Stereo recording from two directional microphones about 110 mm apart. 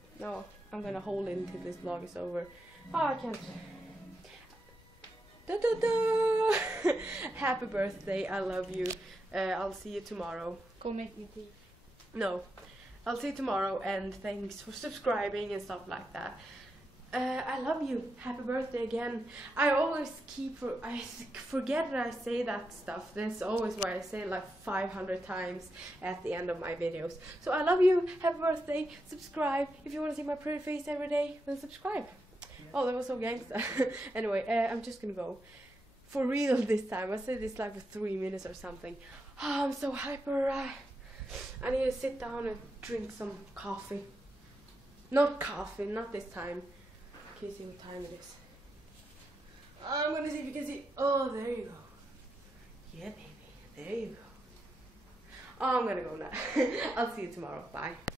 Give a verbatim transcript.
No, I'm gonna hold it until this vlog is over. Oh, I can't. Da, da, da. Happy birthday, I love you. Uh, I'll see you tomorrow. Go make me tea. No, I'll see you tomorrow, and thanks for subscribing and stuff like that. Uh, I love you. Happy birthday again. I always keep for I forget that I say that stuff. That's always why I say it like five hundred times at the end of my videos. So I love you. Happy birthday. Subscribe if you want to see my pretty face every day. Then subscribe. Yeah. Oh, that was so gangsta. Anyway, uh, I'm just gonna go for real this time. I said this like for three minutes or something. Oh, I'm so hyper. Uh, I need to sit down and drink some coffee. Not coffee. Not this time. Can you see what time it is? I'm gonna see if you can see. Oh, there you go. Yeah, baby. There you go. Oh, I'm gonna go now. I'll see you tomorrow. Bye.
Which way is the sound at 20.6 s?
10° right (ahead or behind).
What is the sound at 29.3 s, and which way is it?
A woman's voice, 15° right (ahead or behind).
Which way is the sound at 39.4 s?
Centre (ahead or behind).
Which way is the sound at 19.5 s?
15° right (ahead or behind).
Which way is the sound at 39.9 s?
15° right (ahead or behind).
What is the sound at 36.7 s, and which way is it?
A woman's voice, 20° right (ahead or behind).